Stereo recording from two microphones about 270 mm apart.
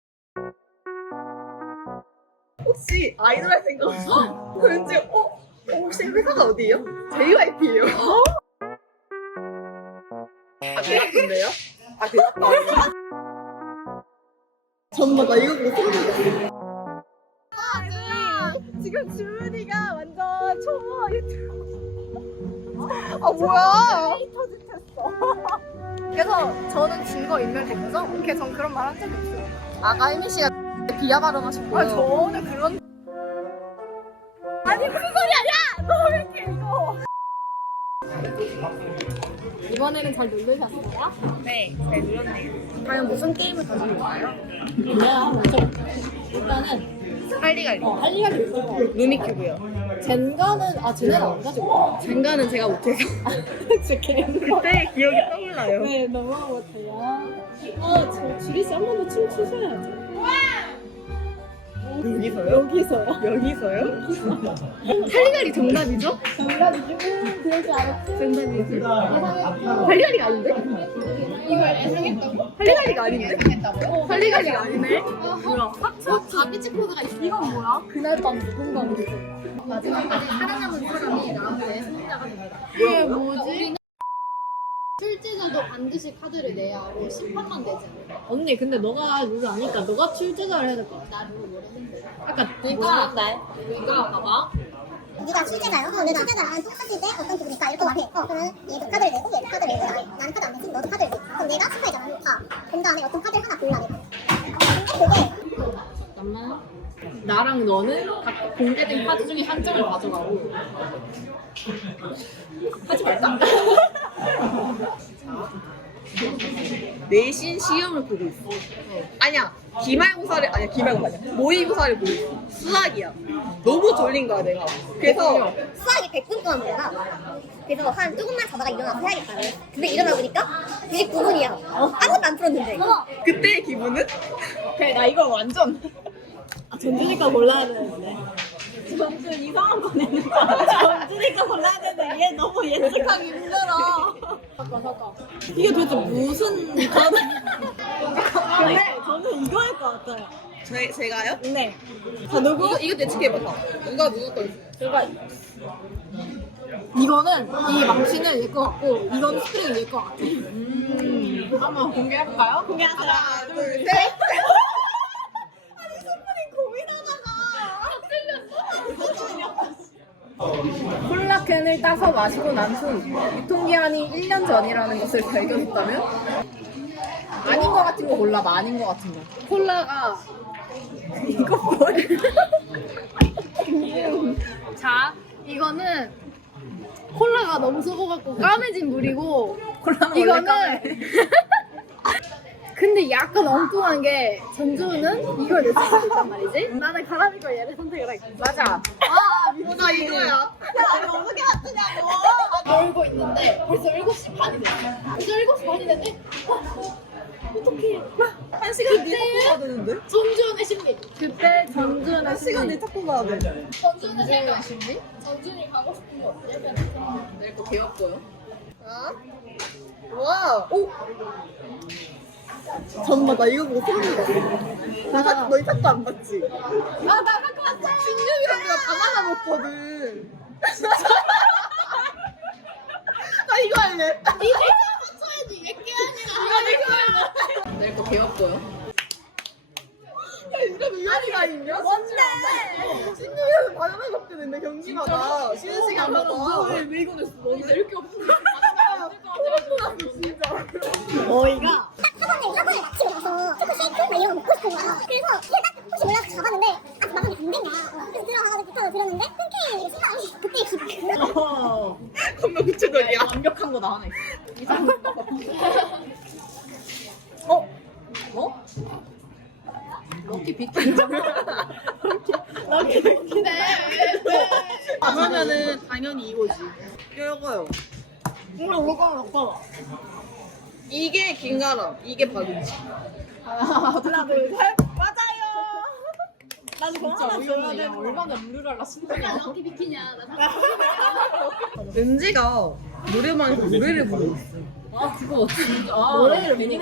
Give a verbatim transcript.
혹시 아이돌 할 생각 없어? 왠지 어? 혹시 회사가 어디예요? 제이와이피예요. 아 대답인데요? 아 대답도 아니에요? 잠깐만 나 이거 보고 소름 돋았어. 아 지금 주은이가 완전 초보 유튜버. 아 뭐야? 터짓했어. 그래서 저는 증거 인멸된 거죠? 오케이 전 그런 말 한 적이 없어요. 아까 혜미 씨가 비하 발언하신 거예요? 아 저는 그런 아니 무슨 소리야! 야! 너 왜 이렇게 이거 이번에는 잘 누르셨어요? 네, 잘 눌렀네요. 과연 무슨 게임을 가지고 있나요? 내가 한번 맞춰볼게요. 일단은 할리갈리. 어, 할리갈리 있을 것 같아요. 루미큐브요. 젠가는 아 쟤네는 안 가지고 있어요. 젠가는 제가 못해서 진짜 개인 그때 기억이 떠올라요. 네, 너무 못해요. 아, 저 지리씨 한 번 더 춤 추셔야죠. 여기서요? 여기서요? 여기서요? 할리갈리 정답이죠? 정답이죠? 그러지 않았지? 정답이지. 할리갈리가 아닌데? 이걸 예상했다고? 할리갈리가 아닌데? 어, 할리갈리가 아니네? 뭐야? 저 다비치 코드가 있어. 이건 뭐야? 그날 밤 누군가 모르겠어. 마지막까지 살아남은 사람이 나한테 승자가 됩니다. 이게 뭐지? 출제자도 반드시 카드를 내야 하고 심판만 되지 않을까? 언니 근데 너가 룰을 아니까 너가 출제자를 해야 될 것 같아. 나 룰을 모르는데. 아까 그러니까 그러니까 봐봐. 네가 출제자요? 어, 내가 출제자 안 똑같을 때 어떤 기분일까? 이렇게 말해. 어, 그러면 얘도 카드를 내고 얘도 카드를 내고 나는, 나는 카드 안 내지 너도 카드를 내고 그럼 내가 심판이잖아. 다. 본 다음에 어떤 카드를 하나 골라 내가. 근데 그게 잠깐만. 나랑 너는 각 공개된 카드 중에 한 장을 가져가고 하지 말자. 내신 시험을 보고 있어. 어. 아니야 기말고사를 아니야 기말고사 아니야 모의고사를 보고 있어. 수학이야. 너무 졸린 거야 내가. 그래서 수학이 백 분 동안 보잖아. 그래서 한 조금만 자다가 일어나서 해야겠다. 근데 일어나 보니까 구십구 분이야. 어. 아무것도 안 풀었는데. 어. 그때의 기분은? 그래 나 이거 완전 아 전주니까 골라야 되는데. 전주 이상한 거 내는 거야. 전주니까 골라야 되는데 얘 너무 예측하기 힘들어. 잠깐 잠깐. 이게 도대체 무슨 카드? 근데 저는 이거 할 것 같아요. 제, 제가요? 네. 자 누구? 이거, 이거 예측해봐. 누가 누구 거 있어? 제가 이거는 이 망치는 얘 거 같고 이건 스프링은 얘 거 같아. 음. 한번 공개해볼까요? 공개하자. 하나 둘 셋. 콜라캔을 따서 마시고 난 후 유통기한이 일 년 전이라는 것을 발견했다면? 아닌 거 같은 거 골라봐. 아닌 거 같은 거. 콜라가 이거 뭐야? 자 이거는 콜라가 너무 썩어갖고 까매진 물이고 이거는 근데 약간 엉뚱한 게 전주는 이걸 낼 수 있단 말이지? 나는 가라비 걸 얘를 선택을 할게. 맞아. 아 미쳤다 이거야. 야 이거 어떻게 맞추냐고. 놀고 있는데 벌써 일곱 시 반이 됐어. 벌써 일곱 시 반이 됐네? 어떡해. 한 시간 뒤에 찾고 가야 되는데? 전주현의 심리. 그때 전주현의 한 시간 뒤에 찾고 가야 돼. 전주현의 심리? 전주현이 가고 싶은 거 어때? 내 거 귀엽고요. 아? 와! 오! 잠깐만 나 이거 보고 소름 돋았어. 너 이 탁구 안 봤지? 아 나 탁구 봤어. 신유이랑 내가 다 받아먹거든. 나 이거 할래. 이거 맞춰야지. 몇 개 아니라 이거 할래. 내 거 귀엽고요. 야 이러면 이현이가 아니냐? 뭔데? 신유이랑 받아먹거든 내 경기마다. 쉬는 시간마다. 왜, 왜 이거 냈어? 너는 낼 게 없어. 소름 돋았어 진짜. 어이가 학원에 학원에 마치고 나서 초코 쉐이크 막 이런 거 먹고 싶은 거야. 그래서 이게 딱 혹시 올라가서 잡았는데 아직 마감이 안 된 거야. 그래서 들어가가지고 부탁을 드렸는데 흔쾌히 이거 신발 아니지. 그때 기분. 어. 겁나 구체적이야. 완벽한 거 나와네. 이상. 어? 뭐? 럭키 비키잖아. 럭키 비키네. 그러면은 당연히 이거지. 이거요. 이거 이거 이거. 이게 긴가람, 이게 박은지. 하나, 둘, 셋. 맞아요. 난 그거 하나 줘야 돼. 얼마나 무료랄라 신나냐. 럭키 비키냐. 은지가 노래방에서 노래를 부르고 있어. 아 그거 진짜. 아, 노래를 괜히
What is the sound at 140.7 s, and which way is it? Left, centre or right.
A woman's voice, right.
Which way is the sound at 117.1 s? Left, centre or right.
Centre.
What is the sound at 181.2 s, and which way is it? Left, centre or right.
A woman's voice, centre.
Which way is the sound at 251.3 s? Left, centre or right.
Right.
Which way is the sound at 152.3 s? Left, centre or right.
Right.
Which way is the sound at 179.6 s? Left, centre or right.
Centre.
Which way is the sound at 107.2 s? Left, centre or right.
Centre.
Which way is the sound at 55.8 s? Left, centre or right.
Centre.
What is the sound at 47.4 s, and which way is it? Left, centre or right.
A woman's voice, centre.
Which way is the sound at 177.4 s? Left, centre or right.
Centre.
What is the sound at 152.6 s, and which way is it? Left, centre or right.
A woman's voice, centre.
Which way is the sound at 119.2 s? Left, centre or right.
Centre.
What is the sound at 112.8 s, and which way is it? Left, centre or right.
Speech, centre.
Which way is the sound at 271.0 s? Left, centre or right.
Centre.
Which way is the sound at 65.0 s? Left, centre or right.
Centre.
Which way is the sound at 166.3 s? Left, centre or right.
Right.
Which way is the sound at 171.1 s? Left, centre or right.
Centre.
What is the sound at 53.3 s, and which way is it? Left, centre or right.
A woman's voice, centre.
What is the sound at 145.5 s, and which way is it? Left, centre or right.
A woman's voice, right.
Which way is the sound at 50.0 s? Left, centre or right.
Centre.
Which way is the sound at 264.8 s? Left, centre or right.
Right.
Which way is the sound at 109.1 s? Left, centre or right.
Centre.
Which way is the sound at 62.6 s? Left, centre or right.
Centre.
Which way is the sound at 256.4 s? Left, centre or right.
Centre.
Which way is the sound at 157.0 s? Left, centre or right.
Centre.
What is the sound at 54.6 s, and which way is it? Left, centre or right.
Speech, centre.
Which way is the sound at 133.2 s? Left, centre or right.
Centre.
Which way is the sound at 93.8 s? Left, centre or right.
Centre.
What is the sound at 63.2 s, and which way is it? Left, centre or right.
Speech, centre.